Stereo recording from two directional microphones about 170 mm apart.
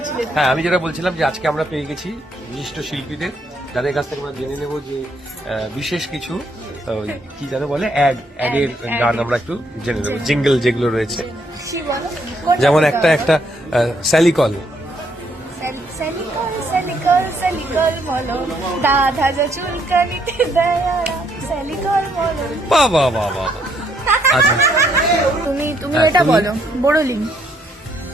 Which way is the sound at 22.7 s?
Centre (ahead or behind).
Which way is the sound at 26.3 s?
20° right (ahead or behind).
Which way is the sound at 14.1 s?
Centre (ahead or behind).